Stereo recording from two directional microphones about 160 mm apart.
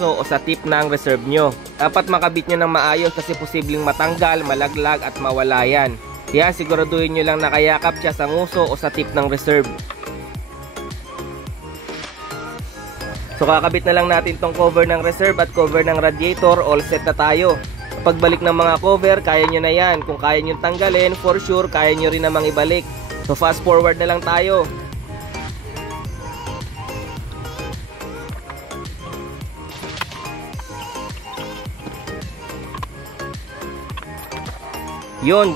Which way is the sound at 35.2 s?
20° right (ahead or behind).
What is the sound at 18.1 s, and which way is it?
Speech, 20° right (ahead or behind).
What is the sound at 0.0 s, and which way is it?
Speech, 20° right (ahead or behind).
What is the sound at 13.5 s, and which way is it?
Speech, 20° right (ahead or behind).